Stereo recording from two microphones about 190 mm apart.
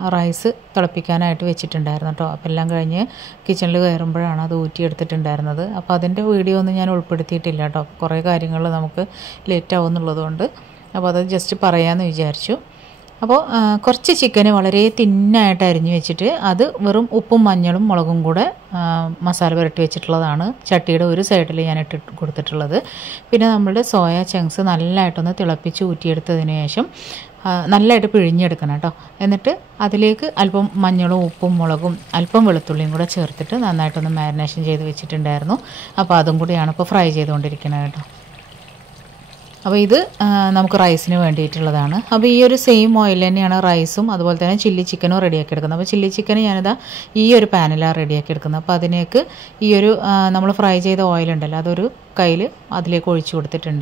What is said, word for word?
Rice തിളപ്പിക്കാനായിട്ട് വെച്ചിട്ടുണ്ടായിരുന്നു കേട്ടോ. അപ്പോൾ എല്ലാം കഴിഞ്ഞ് കിച്ചണിൽ കയറുമ്പോഴാണ് അത് ഊറ്റിയെടുത്തിട്ടുണ്ടായിരുന്നത്. അപ്പോൾ അതിൻ്റെ വീഡിയോ ഒന്നും ഞാൻ ഉൾപ്പെടുത്തിയിട്ടില്ല കേട്ടോ, കുറേ കാര്യങ്ങൾ നമുക്ക് ലേറ്റ് ആവുമെന്നുള്ളതുകൊണ്ട്. അപ്പോൾ അത് ജസ്റ്റ് പറയാമെന്ന് വിചാരിച്ചു. അപ്പോൾ കുറച്ച് ചിക്കന് വളരെ തിന്നായിട്ട് അരിഞ്ഞ് വെച്ചിട്ട് അത് വെറും ഉപ്പും മഞ്ഞളും മുളകും കൂടെ മസാല പുരട്ടി വെച്ചിട്ടുള്ളതാണ് ചട്ടിയുടെ ഒരു സൈഡിൽ ഞാൻ ഇട്ട് കൊടുത്തിട്ടുള്ളത്. പിന്നെ നമ്മളുടെ സോയ ചങ്ക്സ് നല്ലതായിട്ടൊന്ന് തിളപ്പിച്ച് ഊറ്റിയെടുത്തതിന് ശേഷം നല്ലതായിട്ട് പിഴിഞ്ഞെടുക്കണം കേട്ടോ. എന്നിട്ട് അതിലേക്ക് അല്പം മഞ്ഞളും ഉപ്പും മുളകും അല്പം വെളുത്തുള്ളിയും കൂടെ ചേർത്തിട്ട് നന്നായിട്ടൊന്ന് മാരിനേഷൻ ചെയ്ത് വെച്ചിട്ടുണ്ടായിരുന്നു. അപ്പോൾ അതും കൂടിയാണ് ഇപ്പോൾ ഫ്രൈ ചെയ്തുകൊണ്ടിരിക്കുന്നത് കേട്ടോ. അപ്പോൾ ഇത് നമുക്ക് റൈസിന് വേണ്ടിയിട്ടുള്ളതാണ്. അപ്പോൾ ഈ ഒരു സെയിം ഓയിൽ തന്നെയാണ് റൈസും അതുപോലെ തന്നെ ചില്ലി ചിക്കനും റെഡിയാക്കി എടുക്കുന്നത്. അപ്പോൾ ചില്ലി ചിക്കന് ഞാനിതാ ഈ ഒരു പാനിലാണ് റെഡിയാക്കി എടുക്കുന്നത്. അപ്പോൾ അതിലേക്ക് ഈ ഒരു നമ്മൾ ഫ്രൈ ചെയ്ത ഓയിലുണ്ടല്ലോ അതൊരു കയ്യിൽ അതിലേക്ക് ഒഴിച്ചു കൊടുത്തിട്ടുണ്ട്.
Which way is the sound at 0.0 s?
15° right (ahead or behind).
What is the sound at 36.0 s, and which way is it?
Speech, 10° right (ahead or behind).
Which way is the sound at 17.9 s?
10° right (ahead or behind).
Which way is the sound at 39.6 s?
15° right (ahead or behind).